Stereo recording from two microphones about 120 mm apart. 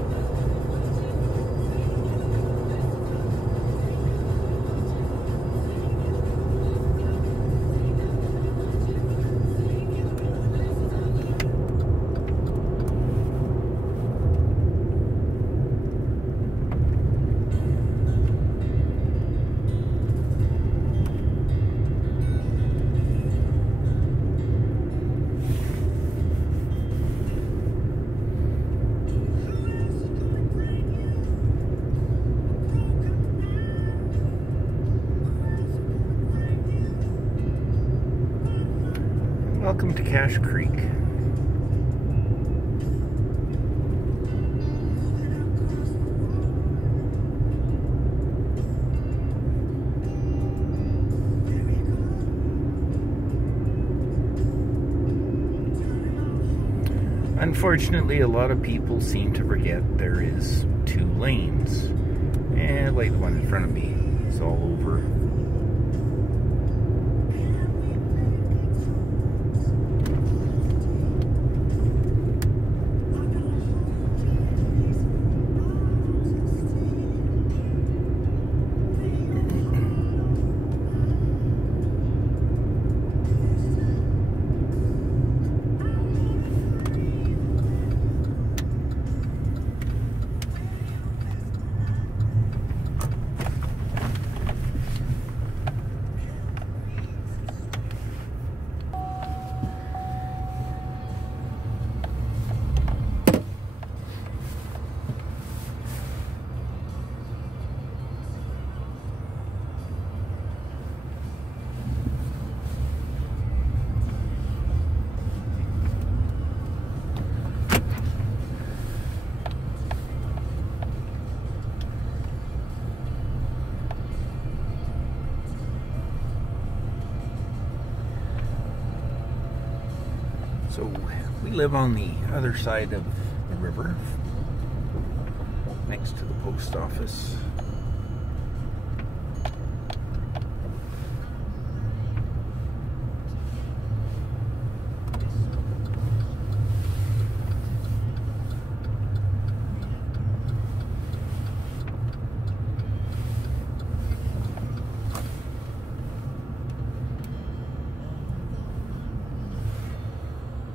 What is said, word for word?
Welcome to Cache Creek. Unfortunately, a lot of people seem to forget there is two lanes, and like the one in front of me, it's all over. So we live on the other side of the river, next to the post office.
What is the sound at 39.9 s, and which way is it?
Speech, 15° left (ahead or behind).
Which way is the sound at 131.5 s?
25° left (ahead or behind).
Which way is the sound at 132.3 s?
15° left (ahead or behind).